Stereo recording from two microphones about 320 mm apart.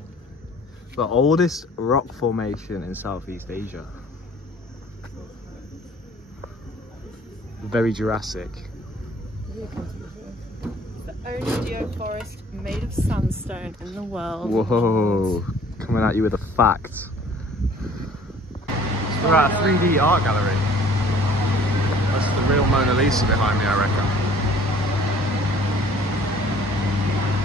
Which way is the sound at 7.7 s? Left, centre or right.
Centre.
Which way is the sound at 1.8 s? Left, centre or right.
Left.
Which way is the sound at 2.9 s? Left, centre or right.
Centre.